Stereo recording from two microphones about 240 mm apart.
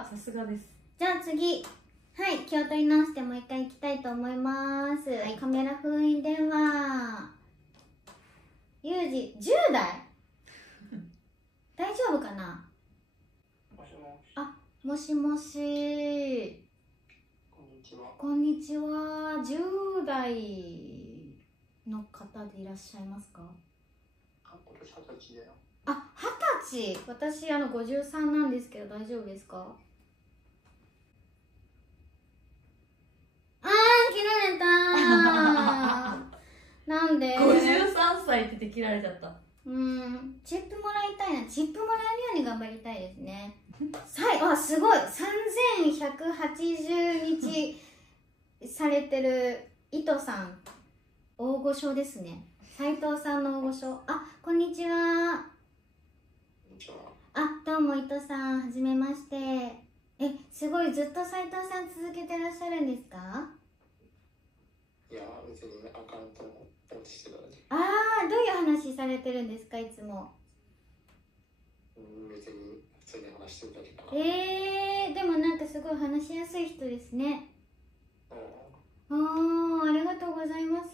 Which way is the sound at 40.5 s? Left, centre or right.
Centre.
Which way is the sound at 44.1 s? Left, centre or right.
Centre.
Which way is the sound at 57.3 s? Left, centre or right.
Centre.